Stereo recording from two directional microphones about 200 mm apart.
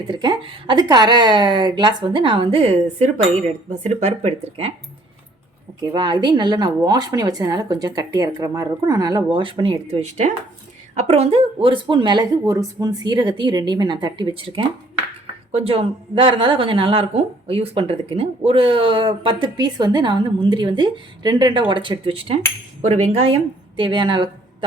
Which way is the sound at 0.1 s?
20° right (ahead or behind).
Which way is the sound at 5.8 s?
20° right (ahead or behind).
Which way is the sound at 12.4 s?
20° right (ahead or behind).